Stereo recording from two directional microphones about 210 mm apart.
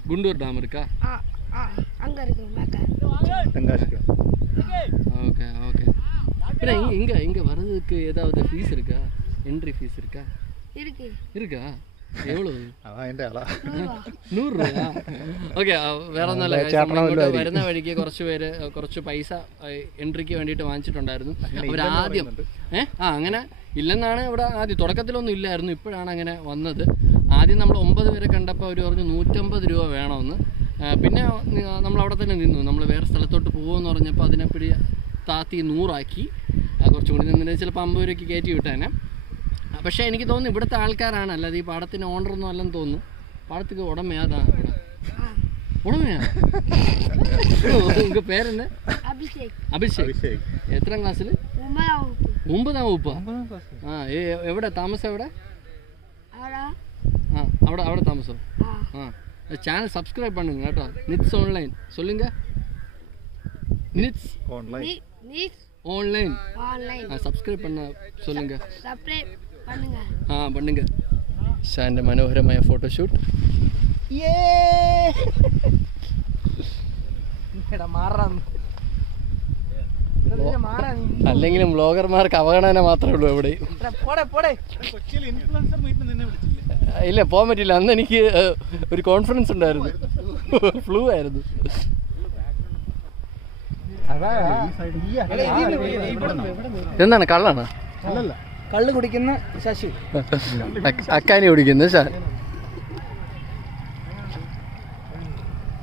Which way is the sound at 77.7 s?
35° right (ahead or behind).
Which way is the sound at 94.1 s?
50° right (ahead or behind).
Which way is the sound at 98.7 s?
30° right (ahead or behind).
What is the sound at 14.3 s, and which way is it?
Speech, 25° right (ahead or behind).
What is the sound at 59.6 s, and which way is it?
Speech, 20° right (ahead or behind).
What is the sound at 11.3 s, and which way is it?
Speech, 60° right (ahead or behind).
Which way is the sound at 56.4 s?
30° right (ahead or behind).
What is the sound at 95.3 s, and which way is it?
Speech, 35° right (ahead or behind).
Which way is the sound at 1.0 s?
30° right (ahead or behind).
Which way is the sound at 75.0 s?
30° right (ahead or behind).